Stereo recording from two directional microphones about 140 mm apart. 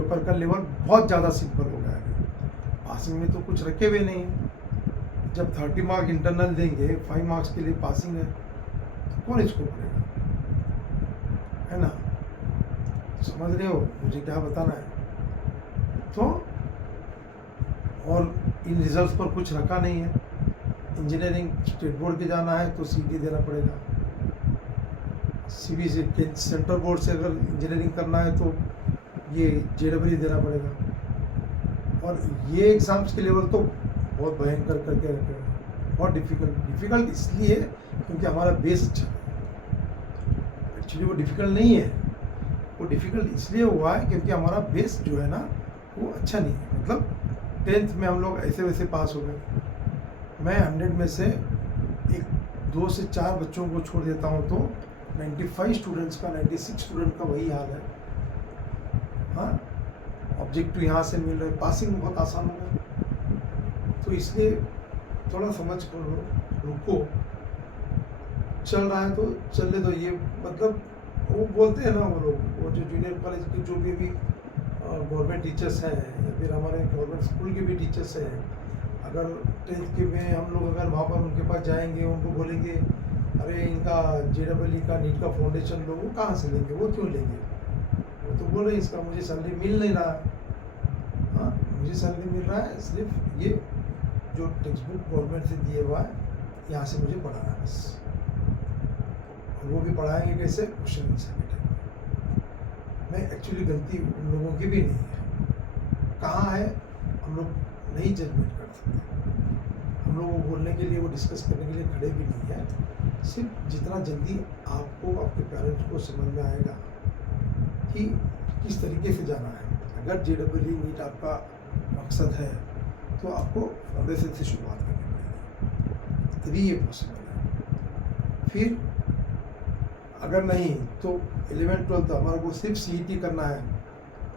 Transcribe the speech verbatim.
Paper का level बहुत ज़्यादा सिंपल हो गया है, पासिंग में तो कुछ रखे हुए नहीं है। जब थर्टी मार्क इंटरनल देंगे, फाइव मार्क्स के लिए पासिंग है, तो कौन इसको पढ़ेगा, है ना? समझ रहे हो मुझे क्या बताना है? तो और इन रिजल्ट्स पर कुछ रखा नहीं है। इंजीनियरिंग स्टेट बोर्ड के जाना है तो सीटी देना पड़ेगा, सीबीएसई सेंट्रल बोर्ड से अगर इंजीनियरिंग करना है तो ये जेडब्ल्यू देना पड़ेगा। और ये एग्ज़ाम्स के लेवल तो बहुत भयंकर करके रखे हैं, बहुत डिफ़िकल्ट डिफ़िकल्ट इसलिए क्योंकि हमारा बेस अच्छा है। एक्चुअली वो डिफ़िकल्ट नहीं है, वो डिफ़िकल्ट इसलिए हुआ है क्योंकि हमारा बेस जो है ना वो अच्छा नहीं है। मतलब टेंथ में हम लोग ऐसे वैसे पास हो गए। मैं हंड्रेड में से एक दो से चार बच्चों को छोड़ देता हूँ तो पचानवे स्टूडेंट्स का, छियानवे स्टूडेंट का वही हाल है। हाँ, ऑब्जेक्टिव यहाँ से मिल रहे, पासिंग बहुत आसान हो गया। तो इसलिए थोड़ा समझ कर रुको, चल रहा है तो चलने दो। ये मतलब वो बोलते हैं ना वो लोग, वो जो जूनियर कॉलेज के जो भी भी गवर्नमेंट टीचर्स हैं या फिर हमारे गवर्नमेंट स्कूल के भी टीचर्स हैं, अगर टेंथ के में हम लोग अगर वहाँ पर उनके पास जाएंगे, उनको बोलेंगे अरे इनका जेडब्ल्यू का नीट का फाउंडेशन लो, वो कहाँ से लेंगे, वो क्यों लेंगे? वो तो बोल रहे इसका मुझे सैलरी मिल नहीं रहा। हाँ, मुझे सैलरी मिल रहा है सिर्फ ये जो टेक्स्ट बुक गवर्नमेंट से दिए हुआ है, यहाँ से मुझे पढ़ाना है बस। और वो भी पढ़ाएंगे कैसे? क्वेश्चन आंसर के टाइम में। मैं एक्चुअली गलती उन लोगों की भी नहीं है, कहाँ है हम लोग नहीं जजमेंट कर सकते। हम लोग वो बोलने के लिए, वो डिस्कस करने के लिए खड़े भी नहीं है। सिर्फ जितना जल्दी आपको आपके पेरेंट्स को समझ में आएगा कि किस तरीके से जाना है। अगर जेडब्ल्यू नीट आपका मकसद है तो आपको फाउंडेशन से शुरुआत करनी पड़ेगी, तभी ये पॉसिबल है। फिर अगर नहीं तो इलेवेंथ ट्वेल्थ हमारे को सिर्फ सी ई टी करना है,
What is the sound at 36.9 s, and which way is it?
A man's voice, 25° left (ahead or behind).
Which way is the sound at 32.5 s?
30° left (ahead or behind).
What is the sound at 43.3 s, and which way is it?
A man's voice, 10° left (ahead or behind).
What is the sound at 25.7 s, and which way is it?
A man's voice, 30° left (ahead or behind).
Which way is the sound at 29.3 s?
25° left (ahead or behind).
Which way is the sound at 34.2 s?
25° left (ahead or behind).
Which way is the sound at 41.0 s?
35° left (ahead or behind).